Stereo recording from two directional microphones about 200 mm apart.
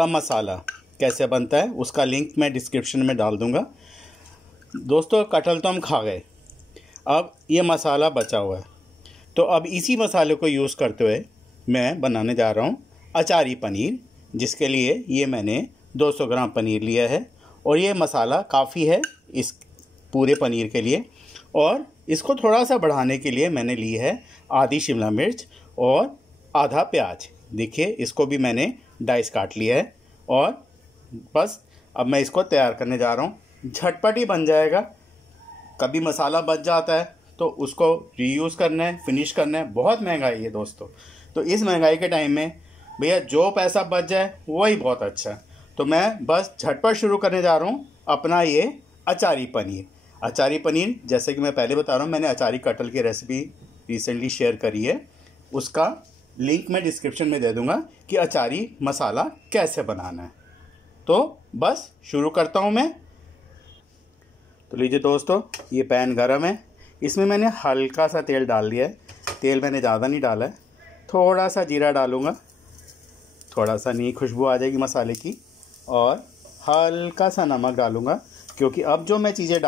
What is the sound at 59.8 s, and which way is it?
Speech, 5° right (ahead or behind).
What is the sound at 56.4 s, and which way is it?
Speech, 40° right (ahead or behind).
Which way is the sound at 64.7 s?
10° left (ahead or behind).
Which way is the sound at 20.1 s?
Centre (ahead or behind).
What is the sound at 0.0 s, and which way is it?
Speech, centre (ahead or behind).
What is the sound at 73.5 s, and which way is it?
Speech, 5° left (ahead or behind).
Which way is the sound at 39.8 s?
5° right (ahead or behind).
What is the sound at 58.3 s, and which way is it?
Speech, 10° left (ahead or behind).